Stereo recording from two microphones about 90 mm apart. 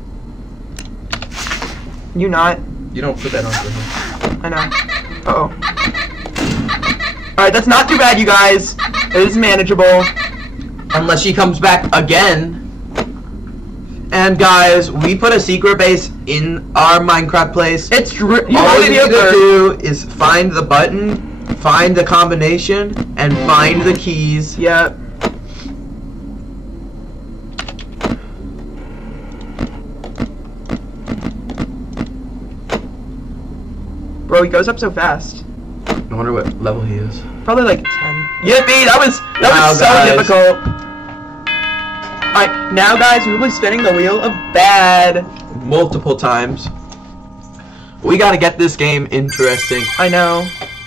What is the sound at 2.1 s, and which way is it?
Speech, 15° left (ahead or behind).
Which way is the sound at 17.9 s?
15° left (ahead or behind).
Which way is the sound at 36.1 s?
15° right (ahead or behind).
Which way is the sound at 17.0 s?
10° right (ahead or behind).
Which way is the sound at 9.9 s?
Centre (ahead or behind).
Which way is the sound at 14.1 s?
10° right (ahead or behind).